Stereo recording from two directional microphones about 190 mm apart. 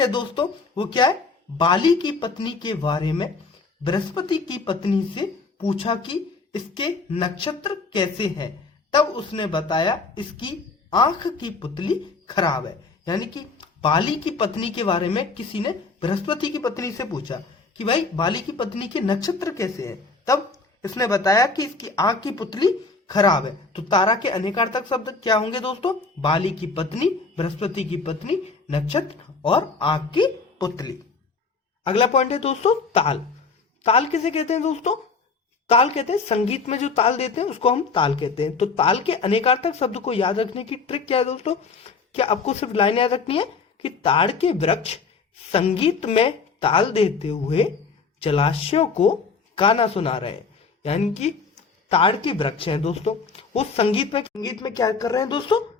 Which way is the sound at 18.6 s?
25° left (ahead or behind).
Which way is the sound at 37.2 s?
30° left (ahead or behind).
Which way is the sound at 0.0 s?
25° left (ahead or behind).